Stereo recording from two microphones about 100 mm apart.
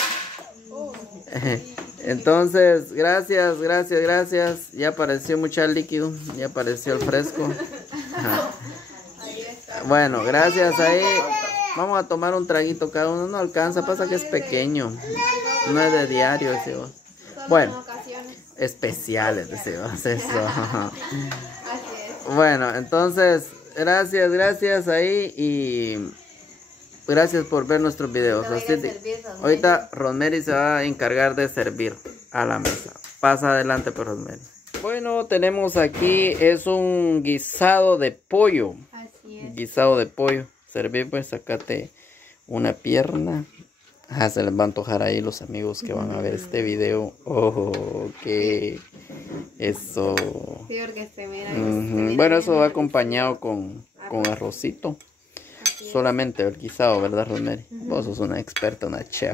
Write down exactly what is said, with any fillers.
Entonces, gracias, gracias, gracias. Ya apareció mucha líquido, ya apareció el fresco. Bueno, gracias ahí. Vamos a tomar un traguito cada uno. No alcanza, pasa que es pequeño. No es de diario, decimos. Bueno, especiales, decimos eso. Bueno, entonces, gracias, gracias ahí y gracias por ver nuestros videos. Así de, ahorita Rosemary se va a encargar de servir a la mesa. Pasa adelante, por Rosemary. Bueno, tenemos aquí, es un guisado de pollo. Así es. Guisado de pollo. Servir, pues, sacate una pierna. Ah, se les va a antojar ahí los amigos que van a ver este video. Oh, que eso. Sí, porque se mira, uh-huh. Bueno, eso va acompañado con, con arrocito. Solamente el guisado, ¿verdad, Rosemary? Uh-huh. Vos sos una experta, una chef.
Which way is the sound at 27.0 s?
30° left (ahead or behind).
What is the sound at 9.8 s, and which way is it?
Speech, 30° left (ahead or behind).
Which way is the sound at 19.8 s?
30° left (ahead or behind).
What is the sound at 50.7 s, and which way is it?
Speech, 90° right.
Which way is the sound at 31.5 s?
10° left (ahead or behind).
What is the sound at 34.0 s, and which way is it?
Speech, 5° left (ahead or behind).